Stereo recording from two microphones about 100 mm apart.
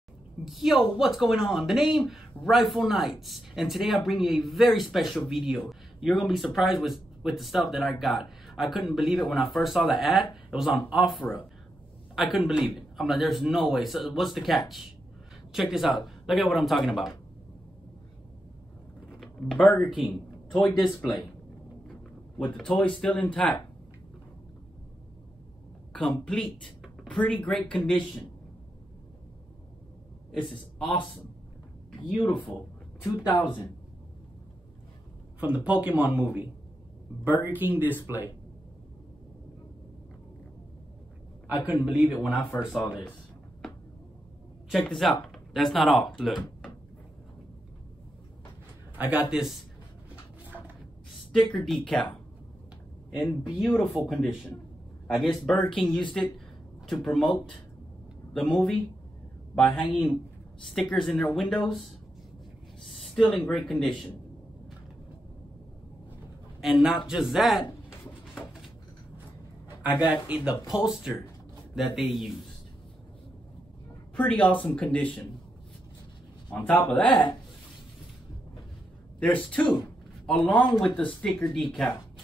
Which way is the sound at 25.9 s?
10° left (ahead or behind).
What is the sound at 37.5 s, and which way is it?
Speech, 20° right (ahead or behind).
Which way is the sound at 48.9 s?
15° right (ahead or behind).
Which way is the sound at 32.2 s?
50° left (ahead or behind).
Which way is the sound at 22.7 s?
15° left (ahead or behind).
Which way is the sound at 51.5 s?
Centre (ahead or behind).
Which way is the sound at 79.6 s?
10° left (ahead or behind).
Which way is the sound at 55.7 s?
Centre (ahead or behind).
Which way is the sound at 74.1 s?
15° left (ahead or behind).